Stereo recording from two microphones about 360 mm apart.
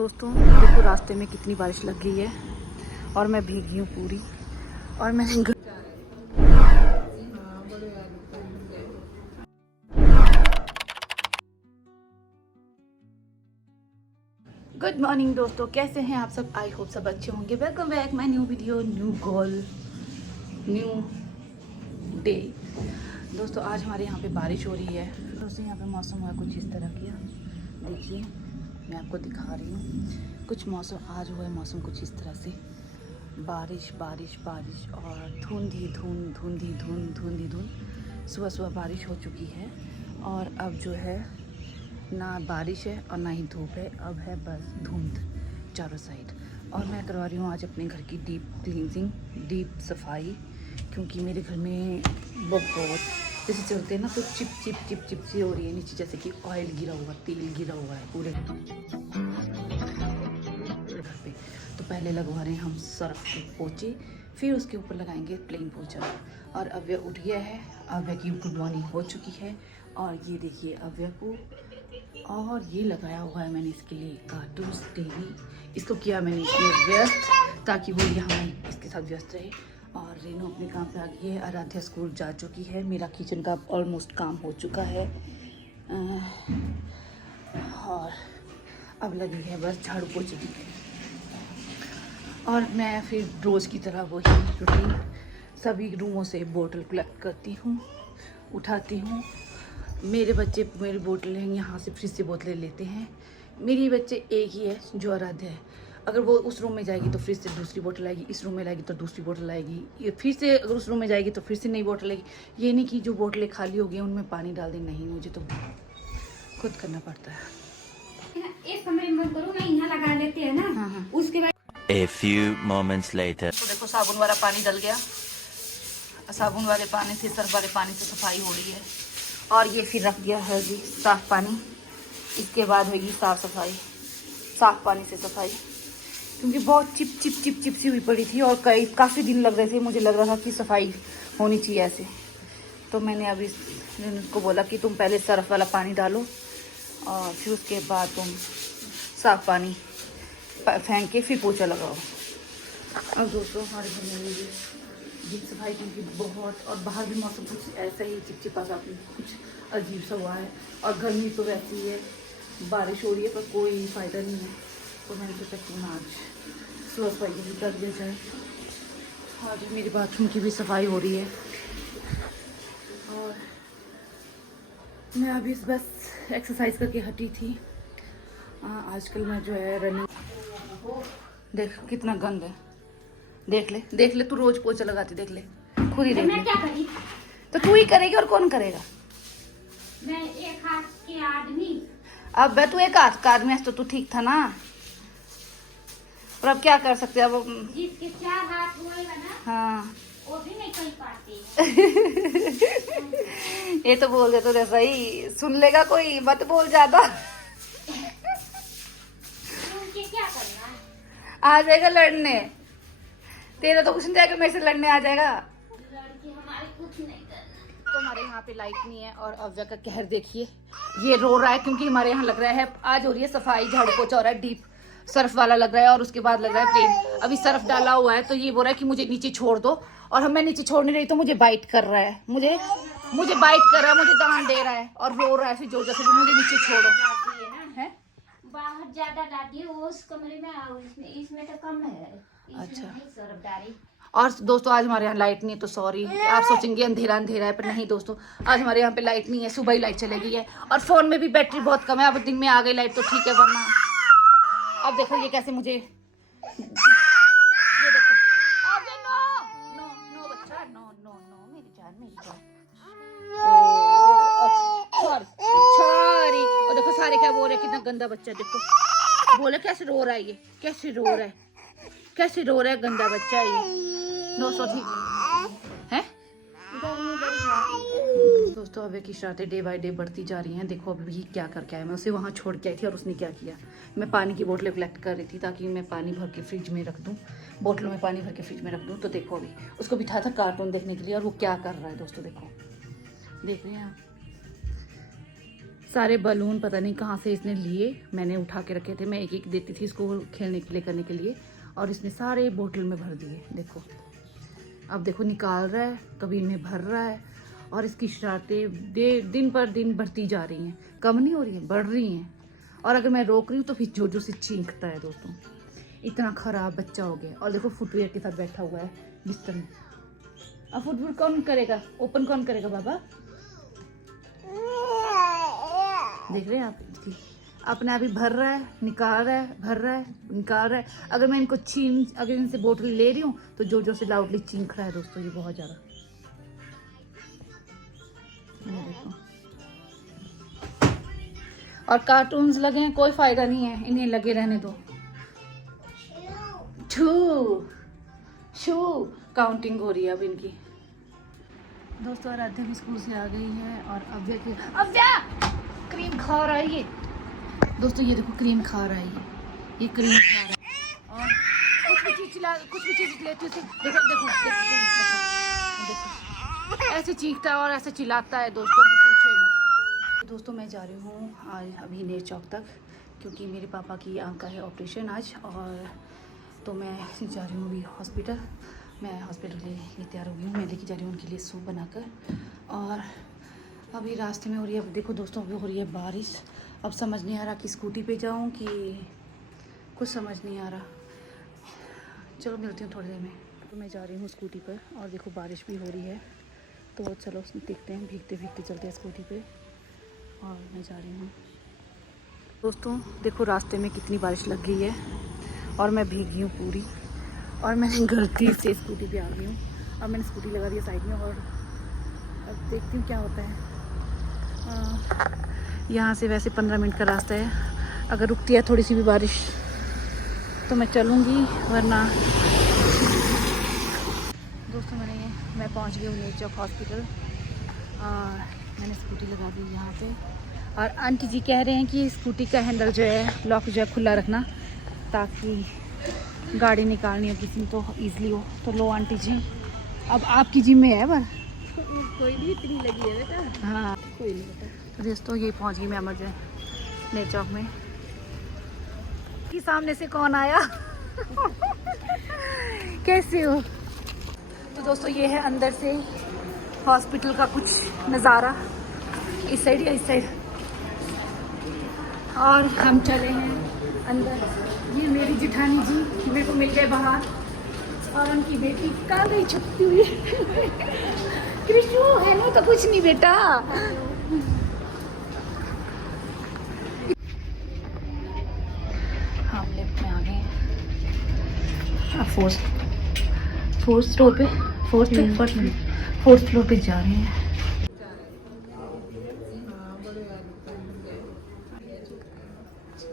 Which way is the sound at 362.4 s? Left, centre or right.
Centre.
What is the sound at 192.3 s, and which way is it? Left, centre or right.
Laughter, centre.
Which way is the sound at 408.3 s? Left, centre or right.
Right.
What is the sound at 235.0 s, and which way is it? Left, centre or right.
Speech, centre.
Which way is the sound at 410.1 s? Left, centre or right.
Centre.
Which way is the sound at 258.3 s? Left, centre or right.
Centre.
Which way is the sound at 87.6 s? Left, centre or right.
Centre.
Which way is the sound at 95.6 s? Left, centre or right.
Centre.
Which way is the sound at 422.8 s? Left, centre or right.
Left.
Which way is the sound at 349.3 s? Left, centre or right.
Centre.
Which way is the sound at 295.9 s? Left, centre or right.
Centre.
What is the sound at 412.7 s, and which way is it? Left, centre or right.
Speech, centre.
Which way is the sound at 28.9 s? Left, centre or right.
Centre.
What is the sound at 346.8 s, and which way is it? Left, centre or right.
Speech, centre.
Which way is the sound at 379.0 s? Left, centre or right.
Centre.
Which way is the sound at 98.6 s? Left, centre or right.
Centre.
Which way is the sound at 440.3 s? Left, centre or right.
Centre.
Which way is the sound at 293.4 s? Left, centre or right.
Centre.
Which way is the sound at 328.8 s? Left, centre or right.
Centre.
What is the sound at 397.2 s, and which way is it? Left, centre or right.
Speech, right.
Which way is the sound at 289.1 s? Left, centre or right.
Centre.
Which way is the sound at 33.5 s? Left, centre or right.
Centre.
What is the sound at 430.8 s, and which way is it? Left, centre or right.
A woman's voice, centre.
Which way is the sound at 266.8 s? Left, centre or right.
Centre.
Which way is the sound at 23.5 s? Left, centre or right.
Centre.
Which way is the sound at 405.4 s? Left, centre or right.
Centre.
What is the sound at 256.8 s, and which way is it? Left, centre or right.
Wail, centre.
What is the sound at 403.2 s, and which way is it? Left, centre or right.
A woman's voice, centre.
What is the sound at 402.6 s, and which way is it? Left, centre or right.
A woman's voice, centre.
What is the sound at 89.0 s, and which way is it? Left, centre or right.
A woman's voice, centre.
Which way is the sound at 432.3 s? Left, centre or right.
Centre.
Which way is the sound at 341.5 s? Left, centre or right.
Centre.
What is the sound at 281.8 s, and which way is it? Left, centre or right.
A woman's voice, centre.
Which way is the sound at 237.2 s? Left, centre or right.
Centre.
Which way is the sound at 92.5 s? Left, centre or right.
Centre.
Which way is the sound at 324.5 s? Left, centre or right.
Centre.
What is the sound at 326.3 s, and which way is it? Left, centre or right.
Speech, centre.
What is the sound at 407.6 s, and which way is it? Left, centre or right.
Speech, centre.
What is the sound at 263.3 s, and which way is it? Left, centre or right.
Baby cry, centre.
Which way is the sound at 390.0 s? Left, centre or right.
Centre.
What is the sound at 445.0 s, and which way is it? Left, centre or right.
Speech, centre.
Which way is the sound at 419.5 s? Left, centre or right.
Right.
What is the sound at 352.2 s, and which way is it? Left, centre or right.
A woman's voice, centre.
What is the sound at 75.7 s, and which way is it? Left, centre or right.
A woman's voice, centre.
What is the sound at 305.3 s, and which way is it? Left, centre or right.
Speech, centre.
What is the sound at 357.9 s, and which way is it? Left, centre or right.
A woman's voice, centre.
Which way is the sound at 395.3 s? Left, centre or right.
Centre.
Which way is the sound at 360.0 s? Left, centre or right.
Centre.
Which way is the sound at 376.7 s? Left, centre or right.
Centre.